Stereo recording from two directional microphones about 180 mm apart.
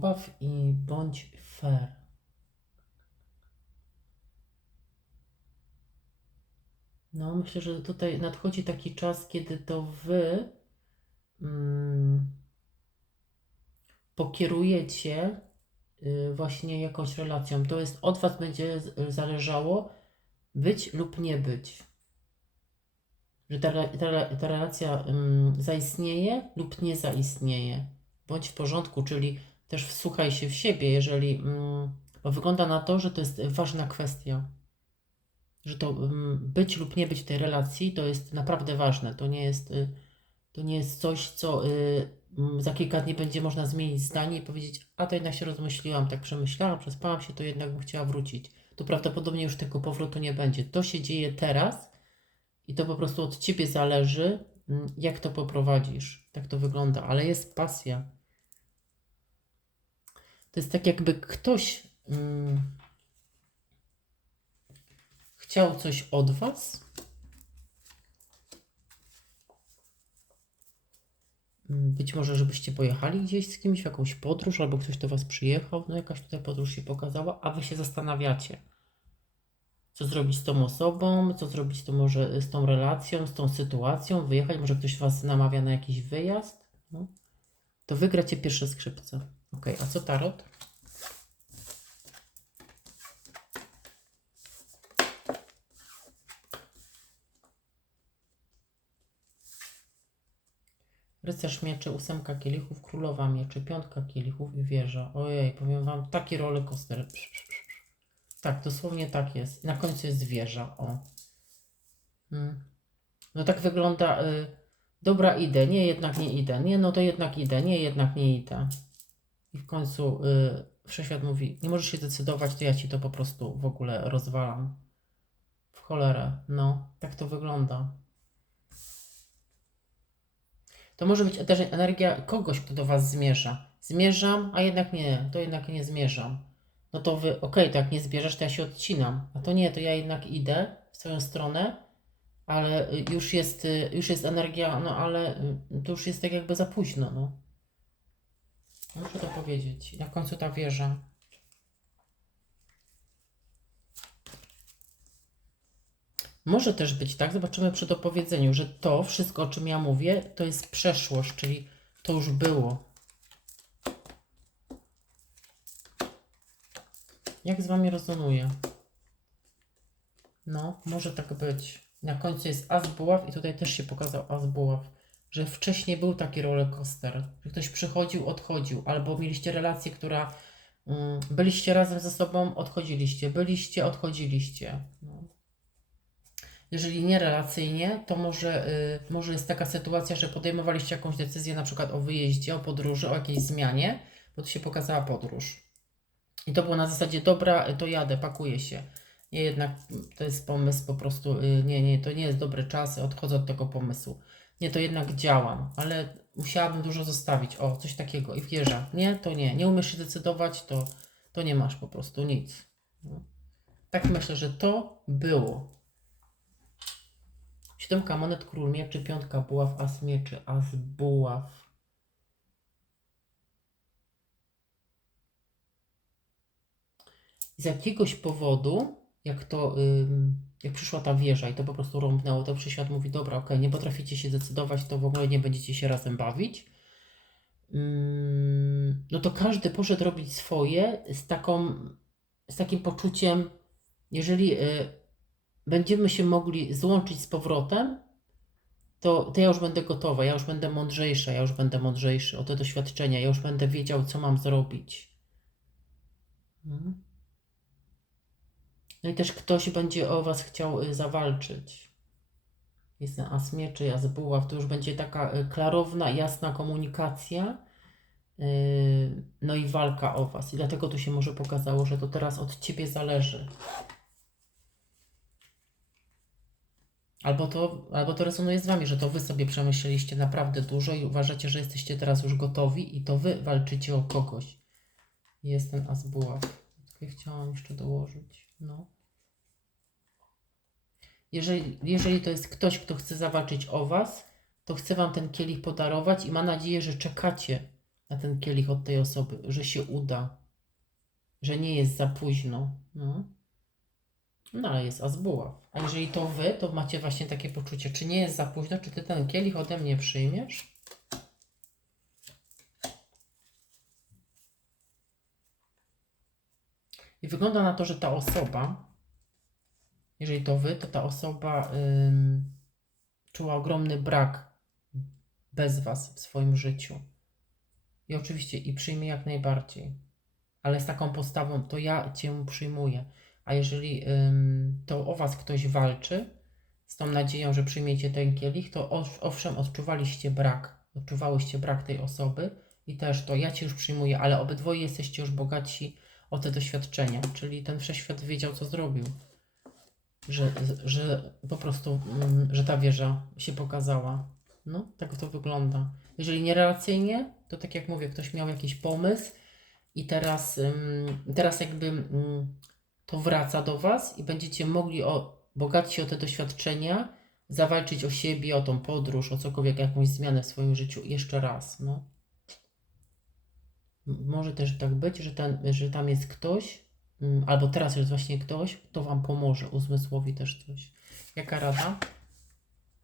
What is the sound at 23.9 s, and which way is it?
Speech, 45° right (ahead or behind).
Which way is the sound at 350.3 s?
50° right (ahead or behind).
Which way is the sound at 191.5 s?
50° right (ahead or behind).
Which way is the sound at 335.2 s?
50° right (ahead or behind).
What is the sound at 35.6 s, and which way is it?
Speech, 45° right (ahead or behind).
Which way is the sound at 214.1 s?
55° right (ahead or behind).